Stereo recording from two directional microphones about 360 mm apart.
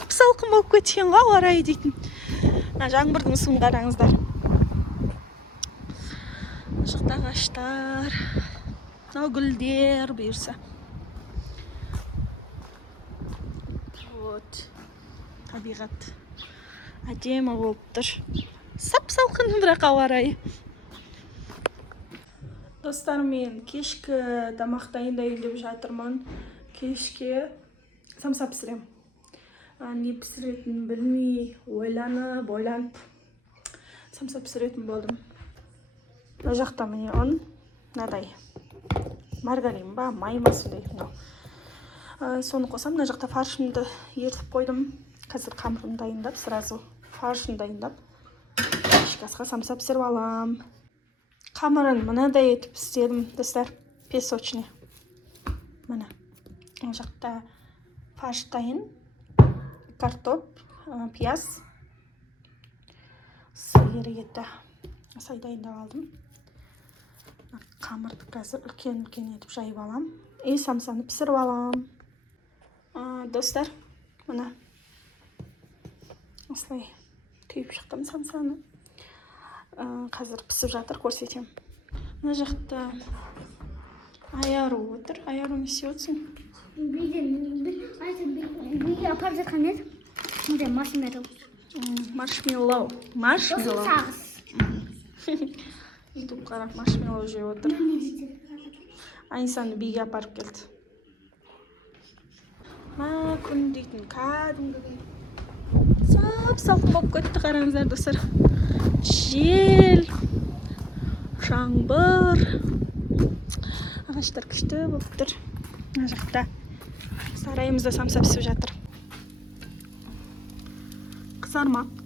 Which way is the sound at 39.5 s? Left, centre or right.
Centre.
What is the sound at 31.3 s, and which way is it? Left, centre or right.
A woman's voice, centre.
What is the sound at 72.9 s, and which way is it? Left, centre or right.
Speech, centre.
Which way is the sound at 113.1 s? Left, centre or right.
Centre.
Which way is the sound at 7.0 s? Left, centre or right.
Centre.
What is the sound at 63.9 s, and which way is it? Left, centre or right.
A woman's voice, centre.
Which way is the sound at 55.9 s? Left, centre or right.
Centre.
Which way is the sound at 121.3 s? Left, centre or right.
Centre.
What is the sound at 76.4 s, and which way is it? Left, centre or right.
A woman's voice, centre.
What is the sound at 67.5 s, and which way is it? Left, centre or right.
Speech, centre.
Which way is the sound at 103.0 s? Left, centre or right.
Centre.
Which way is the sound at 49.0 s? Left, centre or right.
Centre.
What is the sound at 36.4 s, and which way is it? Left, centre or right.
A woman's voice, centre.